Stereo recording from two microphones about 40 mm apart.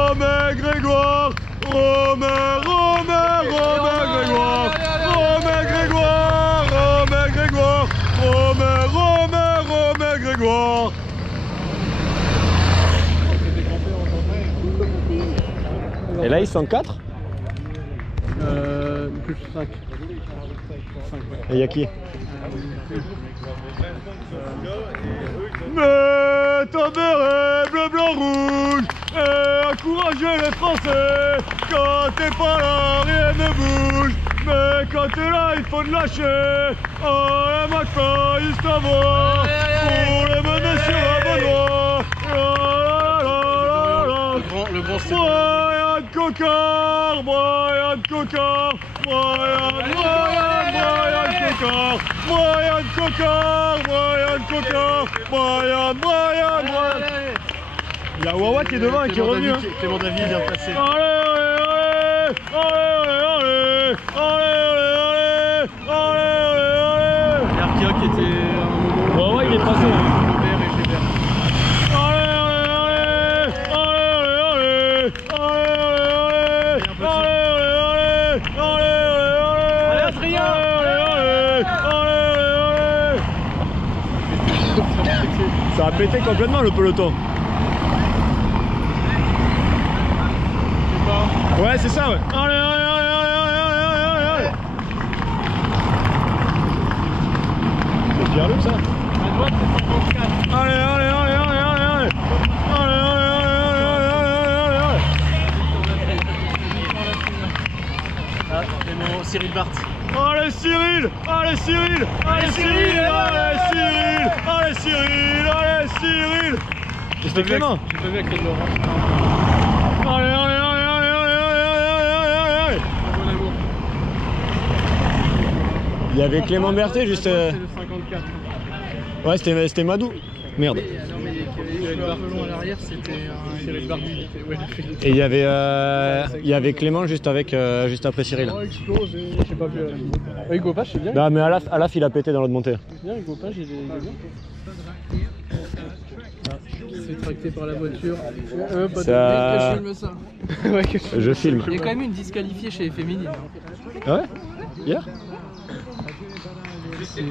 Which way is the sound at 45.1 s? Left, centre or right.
Centre.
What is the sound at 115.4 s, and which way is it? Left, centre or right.
Run, right.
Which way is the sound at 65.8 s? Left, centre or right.
Right.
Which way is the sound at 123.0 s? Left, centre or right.
Right.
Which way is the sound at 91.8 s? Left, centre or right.
Right.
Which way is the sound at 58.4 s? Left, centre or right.
Centre.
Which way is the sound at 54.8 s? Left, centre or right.
Centre.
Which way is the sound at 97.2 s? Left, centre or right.
Right.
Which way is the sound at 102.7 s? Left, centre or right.
Right.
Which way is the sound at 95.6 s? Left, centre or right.
Right.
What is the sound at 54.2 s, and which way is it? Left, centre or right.
Speech, right.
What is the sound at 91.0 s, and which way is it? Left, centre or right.
Vehicle, right.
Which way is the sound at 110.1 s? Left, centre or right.
Right.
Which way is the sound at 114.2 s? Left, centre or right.
Right.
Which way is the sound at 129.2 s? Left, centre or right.
Right.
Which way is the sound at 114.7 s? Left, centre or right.
Centre.